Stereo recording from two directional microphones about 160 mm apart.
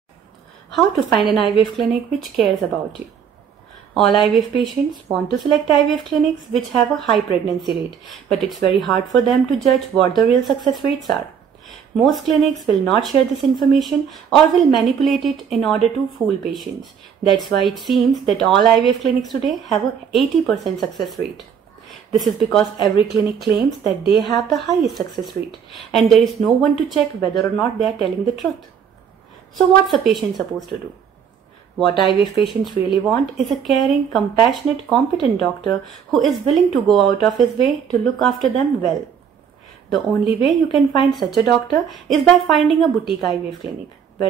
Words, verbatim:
How to find an I V F clinic which cares about you. All I V F patients want to select I V F clinics which have a high pregnancy rate, but it's very hard for them to judge what the real success rates are. Most clinics will not share this information or will manipulate it in order to fool patients. That's why it seems that all I V F clinics today have an eighty percent success rate. This is because every clinic claims that they have the highest success rate, and there is no one to check whether or not they are telling the truth. So what's a patient supposed to do? What I V F patients really want is a caring, compassionate, competent doctor who is willing to go out of his way to look after them well. The only way you can find such a doctor is by finding a boutique I V F clinic,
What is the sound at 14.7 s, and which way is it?
A woman's voice, centre (ahead or behind).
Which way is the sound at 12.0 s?
Centre (ahead or behind).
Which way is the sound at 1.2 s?
Centre (ahead or behind).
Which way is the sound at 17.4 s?
Centre (ahead or behind).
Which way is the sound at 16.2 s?
20° right (ahead or behind).